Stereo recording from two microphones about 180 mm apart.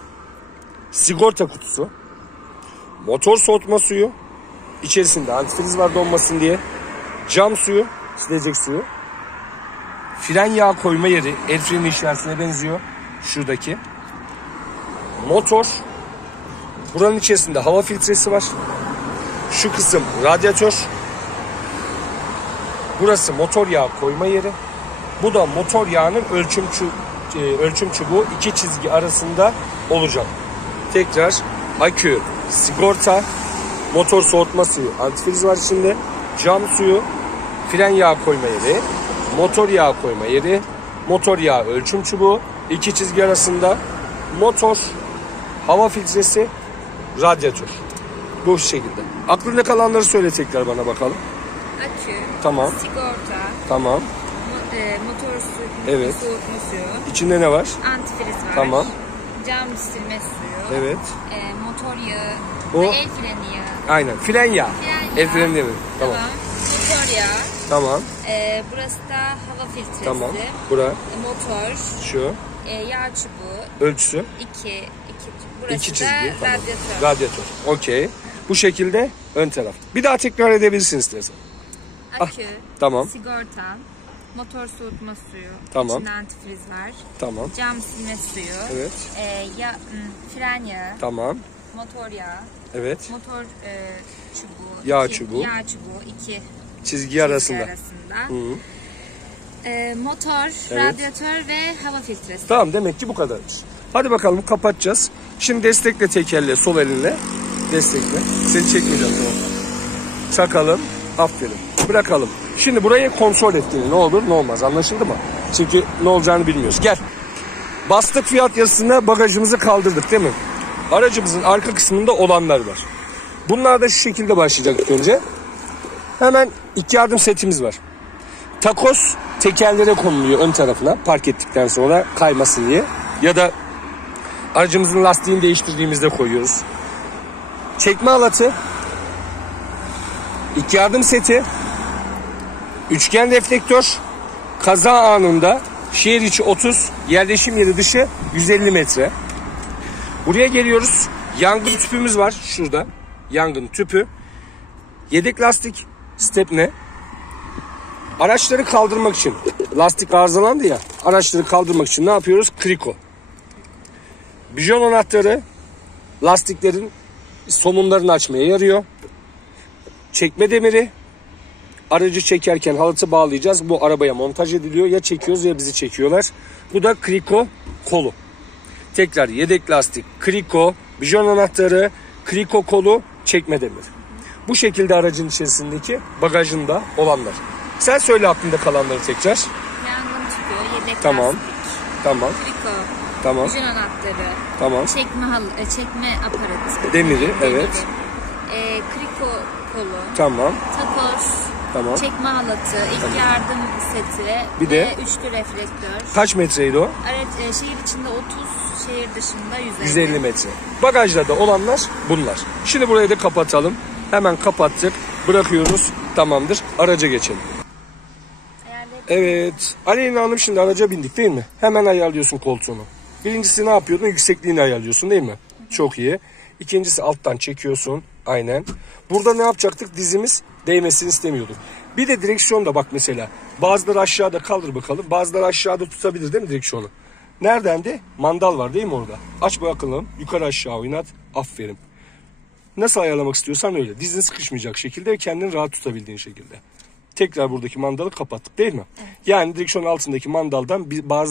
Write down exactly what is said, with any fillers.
sigorta kutusu, motor soğutma suyu, içerisinde antifriz var donmasın diye, cam suyu, silecek suyu, fren yağ koyma yeri, el freni işaretine benziyor şuradaki, motor, buranın içerisinde hava filtresi var, şu kısım radyatör, burası motor yağı koyma yeri, bu da motor yağının ölçüm, ölçüm çubuğu iki çizgi arasında olacak. Tekrar akü, sigorta, motor soğutma suyu, antifriz var içinde, cam suyu, fren yağı koyma yeri, motor yağı koyma yeri, motor yağı ölçüm çubuğu, iki çizgi arasında, motor, hava filtresi, radyatör. Bu şekilde. Aklında kalanları söyle tekrar bana bakalım. Akü, tamam. Sigorta, tamam. Mo e, motor suyu, evet. Soğutma suyu. İçinde ne var? Antifriz var. Tamam. Cam silme suyu. Evet. E, motor yağı. O. El freni yağı. Aynen. Fren yağı. El freni yağı. Tamam. Tamam. Motor yağı. Tamam. E, burası da hava filtresi. Tamam. Bura. E, motor. Şu. E, yağ çubuğu. Ölçüsü. İki. iki burası iki çizgi. Da tamam. Radyatör. Radyatör. Okey. Bu şekilde ön taraf. Bir daha tekrar edebilirsiniz istersen. Akü. Ah, tamam. Sigorta. Motor soğutma suyu. Tamam. İçinde antifriz var. Tamam. Cam silme suyu. Evet. E, ya, fren yağı. Tamam. Motor yağı. Evet. Motor e, çubuğu. Yağ iki, çubuğu. Yağ çubuğu. iki çizgi, çizgi arasında. arasında. Hı -hı. E, motor, evet. Radyatör ve hava filtresi. Tamam, demek ki bu kadarmış. Hadi bakalım kapatacağız. Şimdi destekle tek elle, sol elinle. Destekle. Seni çekmeyeceğim. Tamam. Çakalım. Aferin. Bırakalım. Şimdi burayı kontrol ettiğini ne olur ne olmaz, anlaşıldı mı? Çünkü ne olacağını bilmiyoruz. Gel. Bastık fiyat yazısına, bagajımızı kaldırdık değil mi? Aracımızın arka kısmında olanlar var. Bunlar da şu şekilde başlayacak önce. Hemen ilk yardım setimiz var. Takos tekerlere konuluyor ön tarafına, park ettikten sonra kaymasın diye. Ya da aracımızın lastiğini değiştirdiğimizde koyuyoruz. Çekme halatı, ilk yardım seti, üçgen reflektör, kaza anında şehir içi otuz, yerleşim yeri dışı yüz elli metre. Buraya geliyoruz. Yangın tüpümüz var şurada. Yangın tüpü. Yedek lastik, stepne. Araçları kaldırmak için, lastik arızalandı ya, araçları kaldırmak için ne yapıyoruz? Kriko. Bijon anahtarı lastiklerin somunlarını açmaya yarıyor. Çekme demiri. Aracı çekerken halatı bağlayacağız. Bu arabaya montaj ediliyor. Ya çekiyoruz ya bizi çekiyorlar. Bu da kriko kolu. Tekrar yedek lastik, kriko, bijon anahtarı, kriko kolu, çekme demiri. Bu şekilde aracın içerisindeki bagajında olanlar. Sen söyle aklında kalanları tekrar. Yangın tüpü, yedek tamam. lastik, tamam. kriko, tamam. bijon anahtarı, tamam. çekme, hal çekme aparatı, demiri, demiri. evet. E, kriko kolu, tamam. takoz, tamam. çekme halatı, ilk tamam. yardım seti bir ve de üçlü reflektör. Kaç metreydi o? Evet, e, şehir içinde otuz, şehir dışında yüz elli. yüz elli metre. Bagajda da olanlar bunlar. Şimdi burayı da kapatalım. Hemen kapattık. Bırakıyoruz. Tamamdır. Araca geçelim. Evet. Aleyna Hanım, şimdi araca bindik değil mi? Hemen ayarlıyorsun koltuğunu. Birincisi ne yapıyordun? Yüksekliğini ayarlıyorsun değil mi? Çok iyi. İkincisi alttan çekiyorsun. Aynen. Burada ne yapacaktık? Dizimiz değmesini istemiyorduk. Bir de direksiyonda bak mesela. Bazıları aşağıda, kaldır bakalım. Bazıları aşağıda tutabilir değil mi direksiyonu? Nereden de? Mandal var değil mi orada? Aç bakalım. Yukarı aşağı oynat. Aferin. Nasıl ayarlamak istiyorsan öyle. Dizin sıkışmayacak şekilde ve kendini rahat tutabildiğin şekilde. Tekrar buradaki mandalı kapattık değil mi? Evet. Yani direksiyonun altındaki mandaldan bazı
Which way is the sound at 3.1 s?
5° right (ahead or behind).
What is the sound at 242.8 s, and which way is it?
Speech, 5° right (ahead or behind).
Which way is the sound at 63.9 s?
5° right (ahead or behind).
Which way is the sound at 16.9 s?
5° right (ahead or behind).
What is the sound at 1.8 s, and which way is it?
Speech, 20° right (ahead or behind).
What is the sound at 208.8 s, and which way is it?
Speech, 75° right (ahead or behind).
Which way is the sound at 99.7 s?
60° right (ahead or behind).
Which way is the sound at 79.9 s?
Centre (ahead or behind).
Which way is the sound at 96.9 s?
Centre (ahead or behind).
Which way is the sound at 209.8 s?
15° right (ahead or behind).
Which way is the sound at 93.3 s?
90° right.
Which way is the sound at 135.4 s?
25° right (ahead or behind).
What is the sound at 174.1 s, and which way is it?
Speech, 15° right (ahead or behind).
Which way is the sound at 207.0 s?
90° right.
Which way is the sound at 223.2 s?
25° right (ahead or behind).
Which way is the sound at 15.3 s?
10° right (ahead or behind).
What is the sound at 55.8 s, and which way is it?
Speech, centre (ahead or behind).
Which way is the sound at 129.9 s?
30° right (ahead or behind).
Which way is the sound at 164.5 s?
10° right (ahead or behind).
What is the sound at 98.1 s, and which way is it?
Speech, 80° right.